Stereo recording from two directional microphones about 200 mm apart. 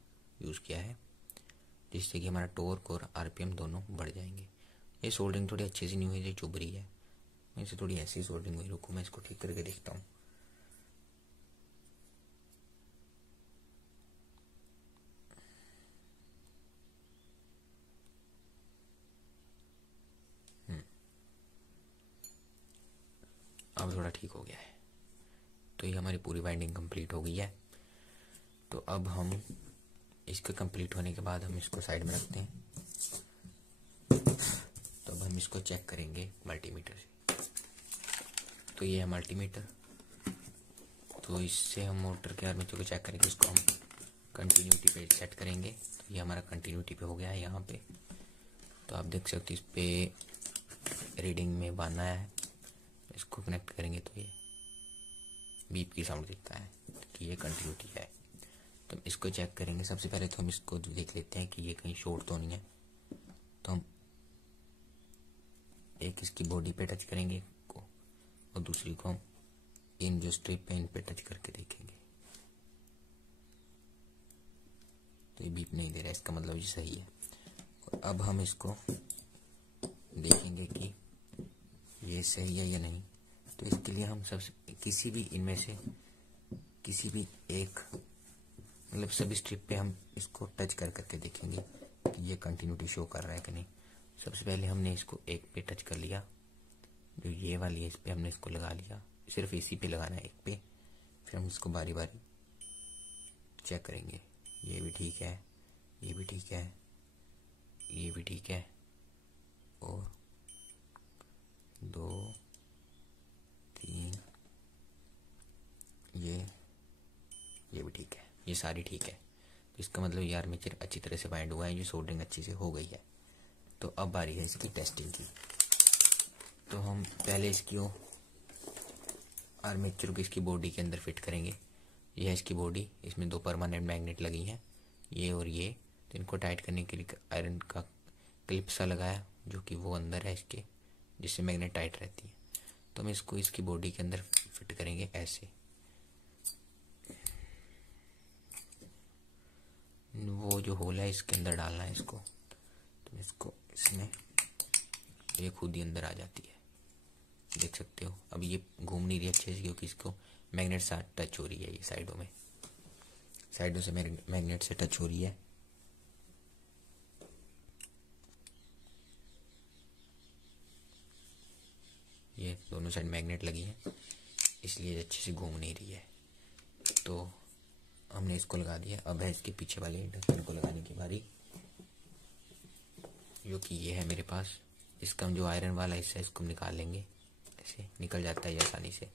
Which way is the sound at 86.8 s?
15° left (ahead or behind).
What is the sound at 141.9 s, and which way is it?
Speech, centre (ahead or behind).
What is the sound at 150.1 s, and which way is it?
Speech, 5° left (ahead or behind).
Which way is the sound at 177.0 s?
Centre (ahead or behind).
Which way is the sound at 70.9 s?
10° left (ahead or behind).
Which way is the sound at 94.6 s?
10° left (ahead or behind).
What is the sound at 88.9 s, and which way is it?
Speech, 5° left (ahead or behind).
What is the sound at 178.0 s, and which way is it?
Speech, 10° left (ahead or behind).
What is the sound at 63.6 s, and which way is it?
Speech, 20° left (ahead or behind).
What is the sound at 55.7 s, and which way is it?
Speech, centre (ahead or behind).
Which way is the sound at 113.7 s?
15° left (ahead or behind).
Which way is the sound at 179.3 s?
10° left (ahead or behind).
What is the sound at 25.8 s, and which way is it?
Speech, centre (ahead or behind).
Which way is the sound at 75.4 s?
20° left (ahead or behind).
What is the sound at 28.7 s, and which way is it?
A man's voice, 5° right (ahead or behind).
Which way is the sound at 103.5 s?
15° left (ahead or behind).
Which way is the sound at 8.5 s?
Centre (ahead or behind).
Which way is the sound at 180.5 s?
20° right (ahead or behind).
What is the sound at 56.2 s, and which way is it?
Speech, 10° left (ahead or behind).